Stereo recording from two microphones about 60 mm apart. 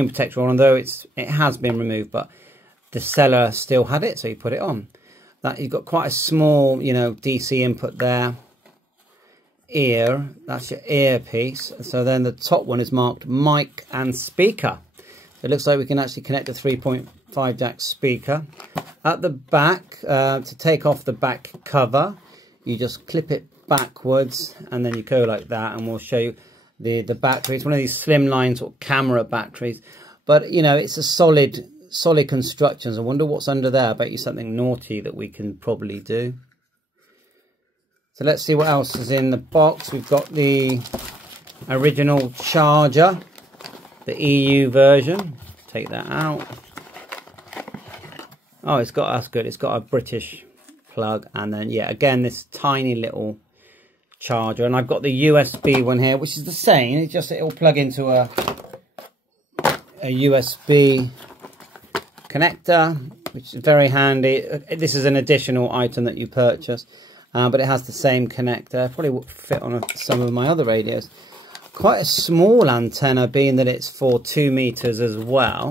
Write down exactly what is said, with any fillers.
protector on, although it's it has been removed, but the seller still had it, so you put it on. That you've got quite a small, you know, D C input there. Ear, that's your earpiece. So then the top one is marked mic and speaker. So it looks like we can actually connect a three point five jack speaker. At the back, uh, to take off the back cover, you just clip it backwards, and then you go like that, and we'll show you the the battery. It's one of these slimline sort of camera batteries, but you know, it's a solid solid construction. So I wonder what's under there. I bet you something naughty that we can probably do. So let's see what else is in the box. We've got the original charger, the E U version. Take that out. Oh, it's got, that's good. It's got a British plug, and then yeah, again this tiny little charger. And I've got the U S B one here, which is the same. It's just it'll plug into a a U S B connector, which is very handy. This is an additional item that you purchase. Uh, but it has the same connector. Probably would fit on a, some of my other radios. Quite a small antenna, being that it's for two meters as well.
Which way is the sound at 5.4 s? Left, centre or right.
Right.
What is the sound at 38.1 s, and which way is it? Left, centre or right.
Speech, right.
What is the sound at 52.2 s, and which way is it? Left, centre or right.
Speech, right.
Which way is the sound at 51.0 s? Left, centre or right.
Right.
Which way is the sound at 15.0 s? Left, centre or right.
Right.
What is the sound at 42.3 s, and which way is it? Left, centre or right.
Speech, right.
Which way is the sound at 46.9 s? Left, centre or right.
Left.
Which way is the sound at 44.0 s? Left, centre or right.
Right.